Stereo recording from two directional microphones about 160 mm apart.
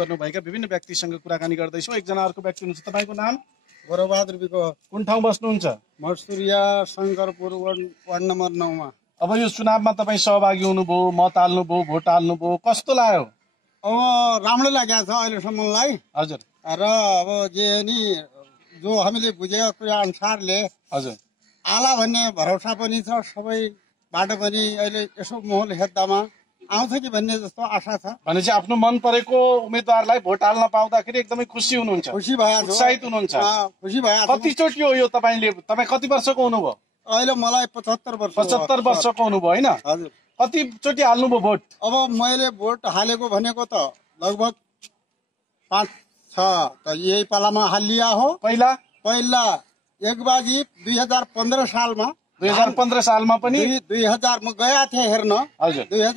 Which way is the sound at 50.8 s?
10° left (ahead or behind).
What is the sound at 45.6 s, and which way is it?
A man's voice, 10° left (ahead or behind).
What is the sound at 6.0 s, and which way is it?
Speech, 45° left (ahead or behind).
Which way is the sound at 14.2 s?
15° left (ahead or behind).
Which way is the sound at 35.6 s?
30° right (ahead or behind).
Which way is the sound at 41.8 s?
15° left (ahead or behind).